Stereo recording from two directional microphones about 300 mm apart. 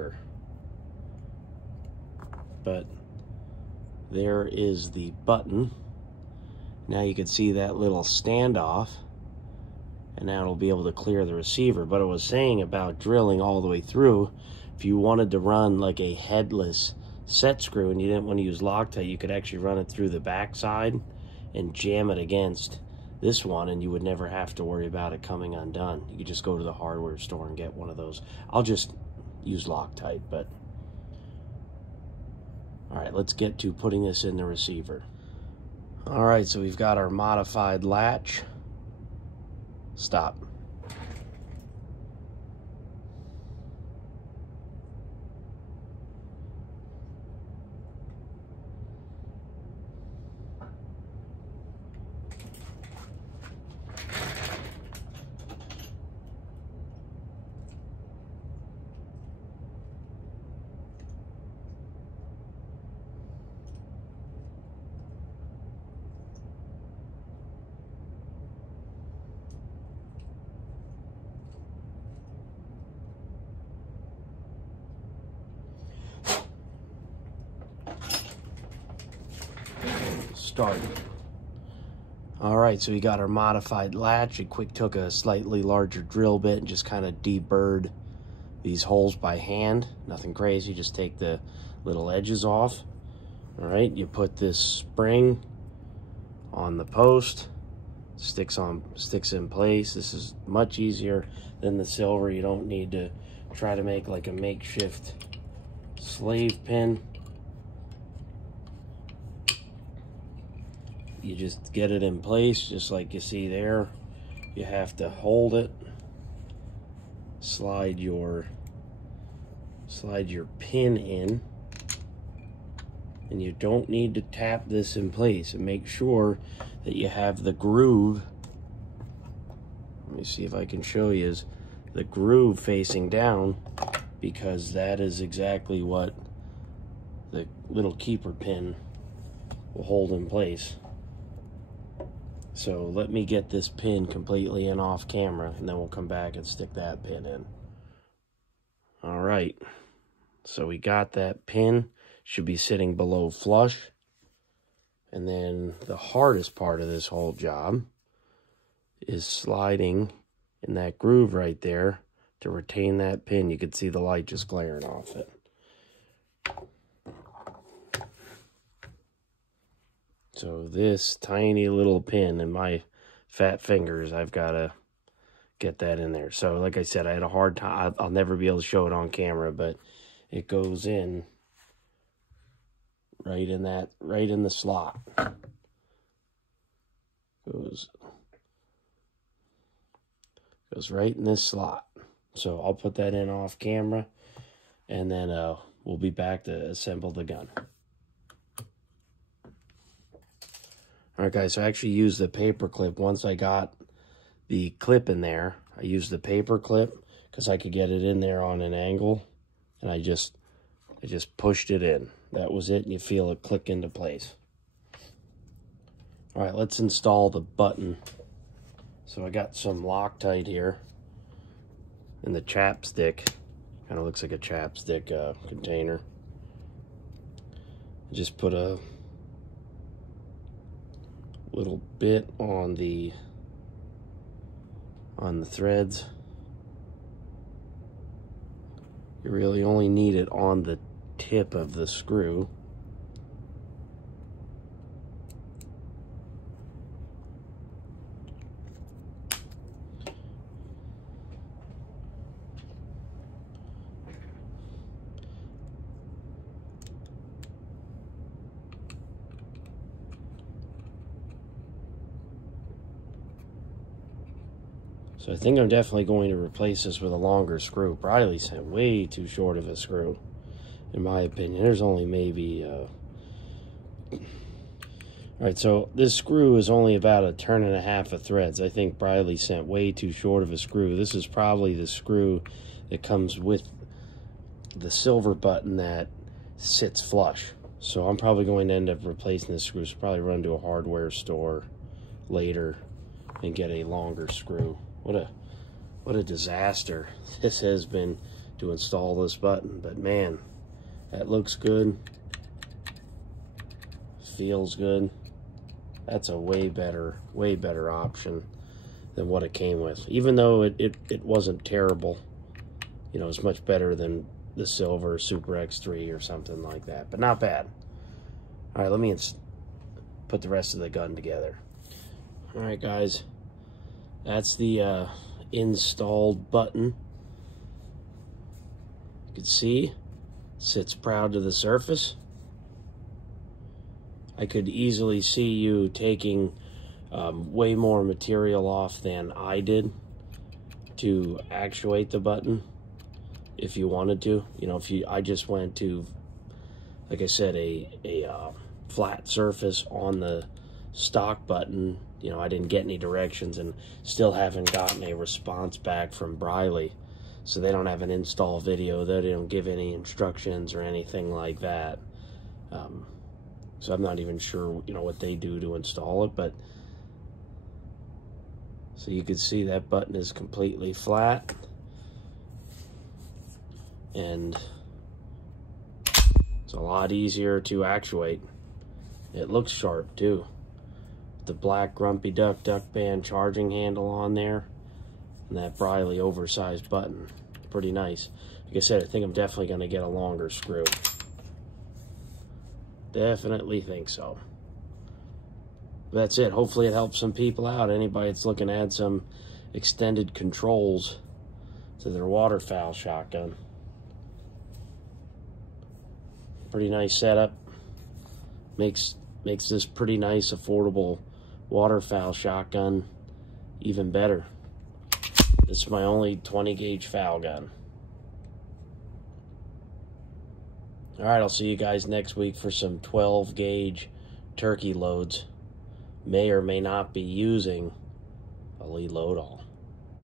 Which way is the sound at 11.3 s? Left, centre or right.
Centre.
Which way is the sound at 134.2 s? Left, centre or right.
Centre.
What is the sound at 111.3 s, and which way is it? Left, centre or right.
Speech, centre.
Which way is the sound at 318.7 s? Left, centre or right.
Centre.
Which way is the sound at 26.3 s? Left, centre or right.
Centre.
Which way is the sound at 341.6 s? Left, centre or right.
Centre.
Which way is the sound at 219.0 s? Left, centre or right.
Centre.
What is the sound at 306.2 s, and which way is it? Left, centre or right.
Speech, centre.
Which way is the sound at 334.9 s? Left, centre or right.
Centre.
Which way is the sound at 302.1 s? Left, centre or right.
Centre.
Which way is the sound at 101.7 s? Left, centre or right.
Centre.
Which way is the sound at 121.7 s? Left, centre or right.
Centre.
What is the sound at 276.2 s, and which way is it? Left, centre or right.
Speech, centre.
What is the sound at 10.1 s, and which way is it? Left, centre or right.
Speech, centre.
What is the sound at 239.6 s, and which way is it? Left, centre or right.
Speech, centre.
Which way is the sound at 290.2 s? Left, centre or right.
Right.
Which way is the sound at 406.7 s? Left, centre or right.
Centre.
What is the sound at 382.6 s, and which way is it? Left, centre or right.
Speech, centre.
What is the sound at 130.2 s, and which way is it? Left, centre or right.
Speech, centre.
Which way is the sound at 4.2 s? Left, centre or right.
Centre.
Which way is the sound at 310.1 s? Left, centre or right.
Centre.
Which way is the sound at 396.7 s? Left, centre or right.
Centre.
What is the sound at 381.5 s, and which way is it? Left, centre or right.
Speech, centre.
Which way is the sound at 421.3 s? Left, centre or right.
Centre.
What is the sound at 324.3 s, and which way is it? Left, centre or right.
Speech, centre.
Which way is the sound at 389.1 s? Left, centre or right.
Centre.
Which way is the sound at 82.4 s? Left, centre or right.
Centre.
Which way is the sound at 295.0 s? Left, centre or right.
Centre.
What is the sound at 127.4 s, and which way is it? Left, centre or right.
Speech, centre.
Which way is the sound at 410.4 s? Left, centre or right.
Centre.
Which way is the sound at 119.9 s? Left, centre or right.
Centre.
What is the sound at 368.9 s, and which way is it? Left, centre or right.
Speech, centre.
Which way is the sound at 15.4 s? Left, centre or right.
Centre.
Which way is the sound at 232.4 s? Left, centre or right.
Centre.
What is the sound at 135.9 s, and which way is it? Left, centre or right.
Speech, centre.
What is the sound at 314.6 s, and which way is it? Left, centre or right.
Speech, centre.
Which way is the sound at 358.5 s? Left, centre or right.
Centre.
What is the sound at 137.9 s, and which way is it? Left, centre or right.
Speech, centre.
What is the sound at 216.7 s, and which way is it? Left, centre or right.
Speech, centre.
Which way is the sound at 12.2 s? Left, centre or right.
Centre.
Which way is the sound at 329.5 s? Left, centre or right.
Centre.